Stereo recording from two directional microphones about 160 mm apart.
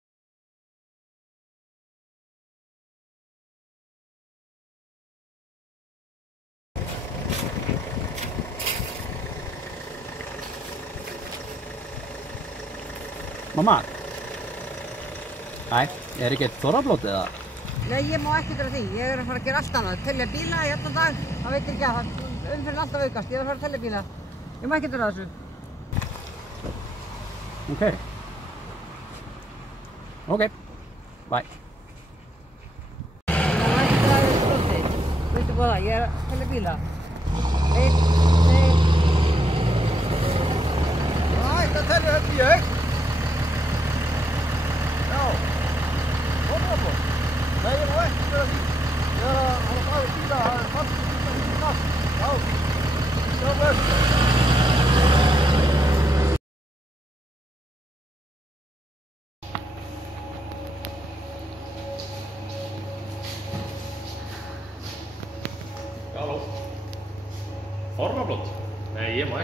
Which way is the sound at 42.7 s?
20° right (ahead or behind).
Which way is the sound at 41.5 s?
15° left (ahead or behind).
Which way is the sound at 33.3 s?
5° left (ahead or behind).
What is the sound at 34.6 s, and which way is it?
Vehicle, 40° right (ahead or behind).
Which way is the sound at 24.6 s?
10° left (ahead or behind).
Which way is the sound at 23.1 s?
20° left (ahead or behind).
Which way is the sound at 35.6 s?
10° left (ahead or behind).